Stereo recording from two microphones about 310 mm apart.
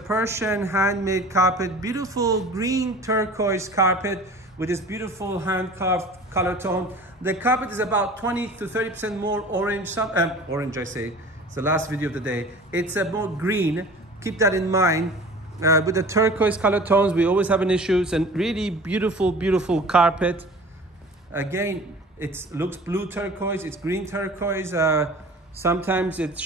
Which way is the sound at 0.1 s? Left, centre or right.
Centre.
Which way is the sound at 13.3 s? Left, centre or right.
Centre.